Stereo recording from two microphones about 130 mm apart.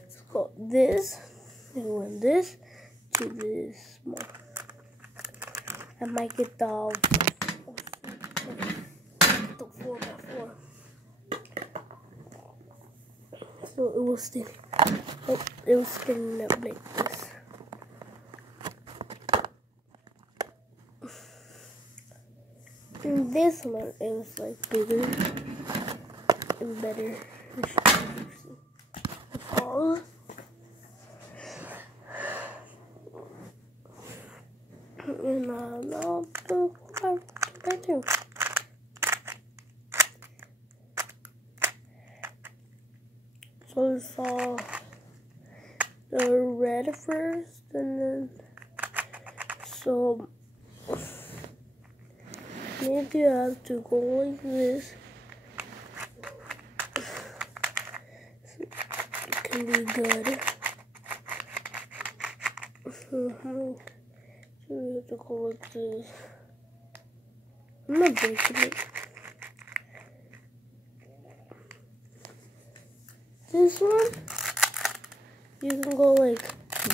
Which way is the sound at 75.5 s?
5° right (ahead or behind).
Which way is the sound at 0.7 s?
Centre (ahead or behind).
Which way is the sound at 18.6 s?
45° right (ahead or behind).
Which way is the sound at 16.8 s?
30° right (ahead or behind).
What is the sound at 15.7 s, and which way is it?
A woman's voice, 5° left (ahead or behind).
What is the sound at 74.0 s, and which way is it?
Crumpling, centre (ahead or behind).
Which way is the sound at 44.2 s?
5° right (ahead or behind).